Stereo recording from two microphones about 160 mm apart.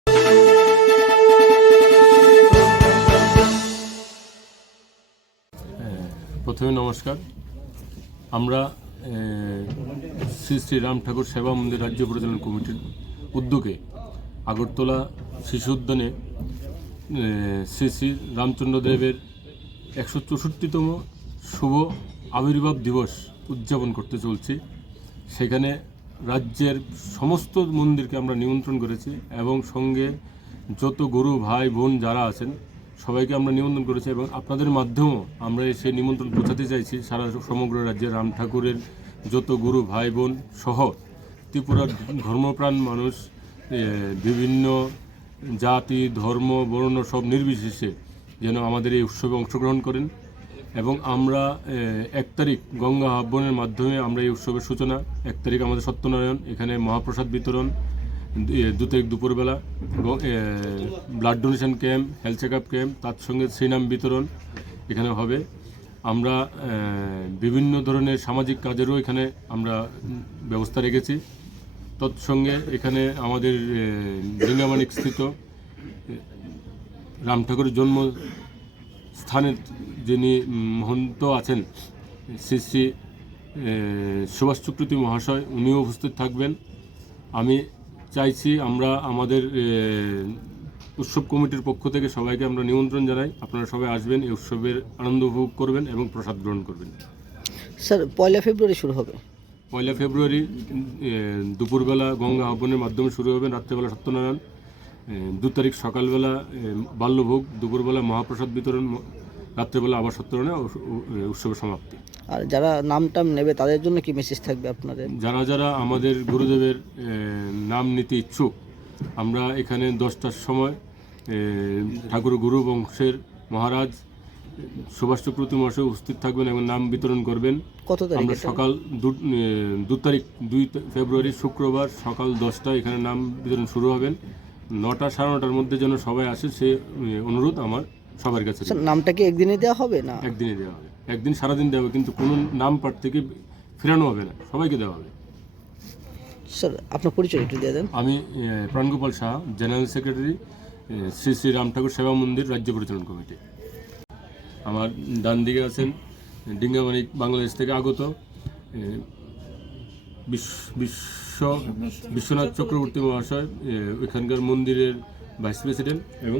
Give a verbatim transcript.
প্রথমে নমস্কার। আমরা শ্রী শ্রী রাম ঠাকুর সেবা মন্দির রাজ্য পরিচালন কমিটির উদ্যোগে আগরতলা শিশু উদ্যানে শ্রী শ্রী রামচন্দ্রদেবের একশো চৌষট্টিতম শুভ আবির্ভাব দিবস উদযাপন করতে চলছি। সেখানে রাজ্যের সমস্ত মন্দিরকে আমরা নিমন্ত্রণ করেছি এবং সঙ্গে যত গুরু ভাই বোন যারা আছেন সবাইকে আমরা নিমন্ত্রণ করেছি এবং আপনাদের মাধ্যমেও আমরা সেই নিমন্ত্রণ পৌঁছাতে চাইছি সারা সমগ্র রাজ্যে রাম ঠাকুরের যত গুরু ভাই বোন সহ ত্রিপুরার ধর্মপ্রাণ মানুষ, বিভিন্ন জাতি ধর্ম বর্ণ সব নির্বিশেষে যেন আমাদের এই উৎসবে অংশগ্রহণ করেন এবং আমরা এক তারিখ গঙ্গা আহ্বানের মাধ্যমে আমরা এই উৎসবের সূচনা, এক তারিখ আমাদের সত্যনারায়ণ, এখানে মহাপ্রসাদ বিতরণ, দু তারিখ দুপুরবেলা blood donation camp, health check up camp, তার সঙ্গে শ্রীনাম বিতরণ এখানে হবে। আমরা বিভিন্ন ধরনের সামাজিক কাজেরও এখানে আমরা ব্যবস্থা রেখেছি। তৎসঙ্গে এখানে আমাদের লিঙ্গামানিক স্থিত রাম ঠাকুরের জন্ম স্থানের যিনি মহন্ত আছেন শ্রী শ্রী সুভাষ চক্রবর্তী মহাশয়, উনিও উপস্থিত থাকবেন। আমি চাইছি আমরা আমাদের উৎসব কমিটির পক্ষ থেকে সবাইকে আমরা নিমন্ত্রণ জানাই, আপনারা সবাই আসবেন, এই উৎসবের আনন্দ উপভোগ করবেন এবং প্রসাদ গ্রহণ করবেন। স্যার, পয়লা ফেব্রুয়ারি শুরু হবে? পয়লা ফেব্রুয়ারি দুপুরবেলা গঙ্গা আহ্বানের মাধ্যমে শুরু হবে, রাত্রেবেলা সত্যনারায়ণ, দু তারিখ সকালবেলা বাল্যভোগ, দুপুরবেলা মহাপ্রসাদ বিতরণ, রাত্রেবেলা আবার সত্যনারায়ণ উৎসবের সমাপ্তি। আর যারা নাম টাম নেবে তাদের জন্য কি মেসেজ থাকবে আপনাদের? যারা যারা আমাদের গুরুদেবের নাম নিতে ইচ্ছুক, আমরা এখানে দশটার সময় ঠাকুর গুরু বংশের মহারাজ সুভাষ চক্রবর্তী মহাশয় উপস্থিত থাকবেন এবং নাম বিতরণ করবেন। কত তারিখ? আমরা সকাল দু তারিখ দুই ফেব্রুয়ারি শুক্রবার সকাল দশটায় এখানে নাম বিতরণ শুরু হবেন। নটা সাড়ে নটার মধ্যে যেন সবাই আসে সে অনুরোধ আমার সবার কাছে। নামটা কি একদিনে দেওয়া হবে না? একদিনে দেওয়া হবে, একদিন সারাদিন দেওয়া হবে, কিন্তু কোনো নাম পাঠ থেকে ফেরানো হবে না, সবাইকে দেওয়া হবে। স্যার, আপনার পরিচয় একটু দিয়ে দেন। আমি প্রাণগোপাল সাহা, জেনারেল সেক্রেটারি, শ্রী শ্রী রাম ঠাকুর সেবা মন্দির রাজ্য পরিচালন কমিটি। আমার ডান দিকে আছেন ডিঙ্গামানিক, বাংলাদেশ থেকে আগত বিশ্ব বিশ্বনাথ চক্রবর্তী মহাশয়, এখানকার মন্দিরের ভাইস প্রেসিডেন্ট এবং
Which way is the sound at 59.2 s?
35° left (ahead or behind).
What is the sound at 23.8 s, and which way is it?
Speech, 25° left (ahead or behind).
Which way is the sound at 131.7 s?
20° left (ahead or behind).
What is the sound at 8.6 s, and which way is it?
A man's voice, 30° left (ahead or behind).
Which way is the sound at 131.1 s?
40° left (ahead or behind).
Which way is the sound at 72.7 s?
40° left (ahead or behind).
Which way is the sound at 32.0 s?
40° left (ahead or behind).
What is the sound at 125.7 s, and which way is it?
Speech, 20° left (ahead or behind).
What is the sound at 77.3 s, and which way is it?
Speech, 40° left (ahead or behind).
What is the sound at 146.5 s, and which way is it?
Speech, 5° right (ahead or behind).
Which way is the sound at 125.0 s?
35° left (ahead or behind).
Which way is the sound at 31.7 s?
20° left (ahead or behind).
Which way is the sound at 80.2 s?
40° left (ahead or behind).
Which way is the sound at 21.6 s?
30° left (ahead or behind).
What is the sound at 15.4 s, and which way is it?
Speech, 30° left (ahead or behind).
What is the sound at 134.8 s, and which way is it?
Speech, 35° left (ahead or behind).